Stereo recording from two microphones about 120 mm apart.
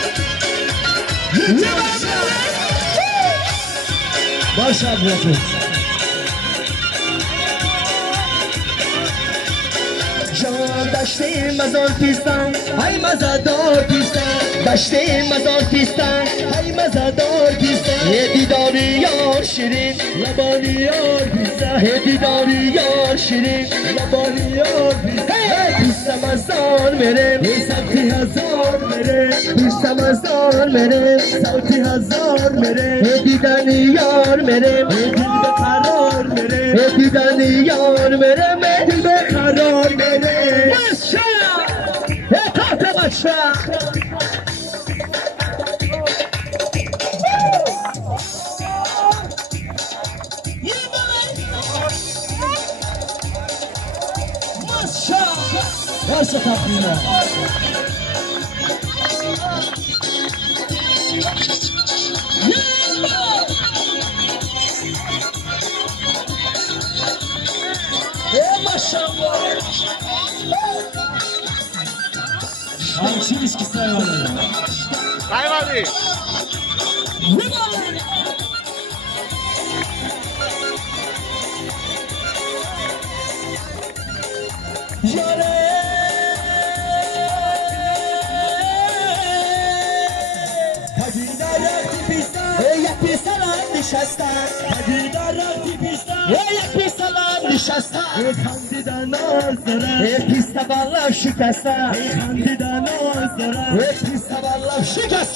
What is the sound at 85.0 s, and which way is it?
Music, 60° left (ahead or behind).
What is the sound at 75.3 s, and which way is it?
Speech, 5° right (ahead or behind).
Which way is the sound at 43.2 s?
20° right (ahead or behind).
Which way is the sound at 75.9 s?
45° left (ahead or behind).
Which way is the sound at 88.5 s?
55° left (ahead or behind).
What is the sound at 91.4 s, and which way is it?
Music, 65° left (ahead or behind).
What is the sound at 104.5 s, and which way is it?
Music, 30° left (ahead or behind).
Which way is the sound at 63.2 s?
50° left (ahead or behind).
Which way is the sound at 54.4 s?
30° left (ahead or behind).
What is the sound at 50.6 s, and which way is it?
Music, 30° left (ahead or behind).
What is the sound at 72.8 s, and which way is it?
Music, 40° left (ahead or behind).